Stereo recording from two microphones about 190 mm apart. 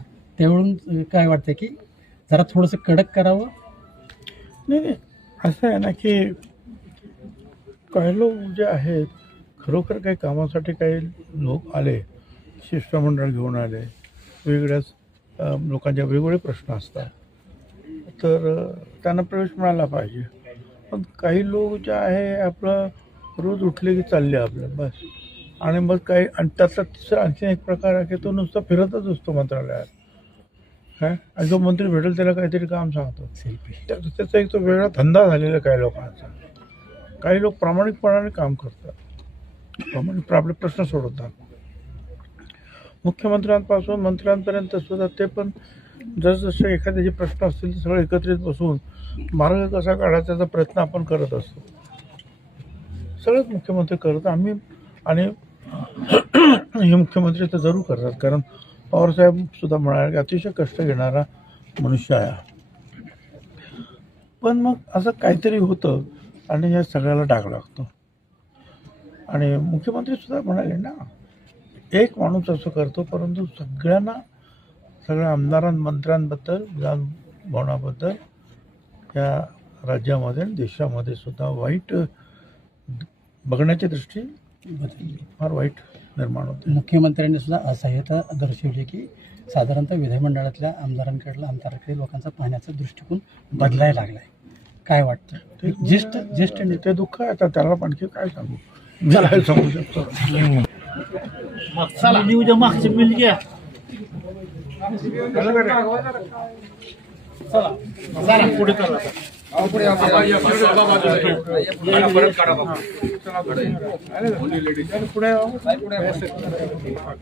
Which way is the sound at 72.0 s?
15° left (ahead or behind).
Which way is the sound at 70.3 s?
15° left (ahead or behind).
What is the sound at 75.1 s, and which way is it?
Speech, 15° left (ahead or behind).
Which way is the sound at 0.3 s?
50° right (ahead or behind).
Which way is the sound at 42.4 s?
10° left (ahead or behind).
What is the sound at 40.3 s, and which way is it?
A man's voice, 10° left (ahead or behind).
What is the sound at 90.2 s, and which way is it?
A man's voice, 45° right (ahead or behind).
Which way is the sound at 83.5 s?
10° left (ahead or behind).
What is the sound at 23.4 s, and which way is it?
Speech, 5° left (ahead or behind).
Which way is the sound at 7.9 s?
10° left (ahead or behind).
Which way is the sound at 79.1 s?
10° left (ahead or behind).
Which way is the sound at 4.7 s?
10° left (ahead or behind).